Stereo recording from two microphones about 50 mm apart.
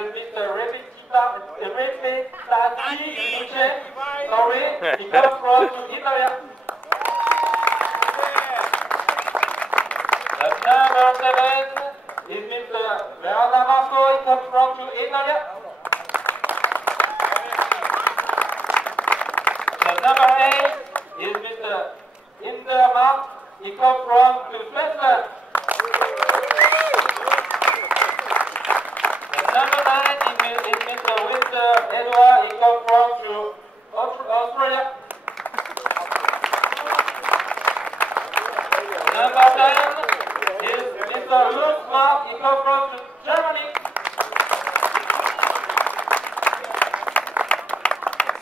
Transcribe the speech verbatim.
Mister Remy Tati, sorry, he comes from Italy. The number seven is Mister Verona Marco, he comes from Italy. The number eight is Mister Inderman, he comes from Switzerland. Number nine is Mister Winter Edward, he comes from Australia. Number ten is Mister Lutz Mark, he comes from Germany.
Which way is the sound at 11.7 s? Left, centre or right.
Left.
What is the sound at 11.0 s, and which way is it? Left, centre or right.
Music, left.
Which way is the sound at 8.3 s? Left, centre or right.
Left.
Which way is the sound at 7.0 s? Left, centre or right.
Right.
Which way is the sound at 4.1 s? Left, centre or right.
Left.